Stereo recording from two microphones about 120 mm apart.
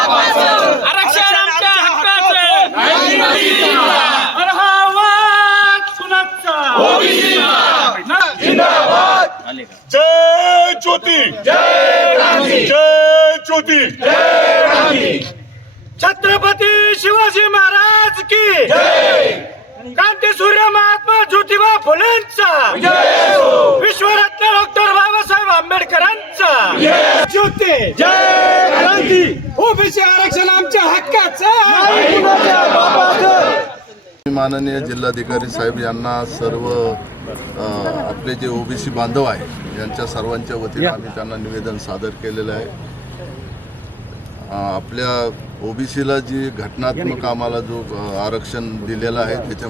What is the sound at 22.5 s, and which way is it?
Battle cry, 60° left (ahead or behind).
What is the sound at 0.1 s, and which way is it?
Crowd, centre (ahead or behind).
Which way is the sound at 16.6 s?
15° left (ahead or behind).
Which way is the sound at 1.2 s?
25° left (ahead or behind).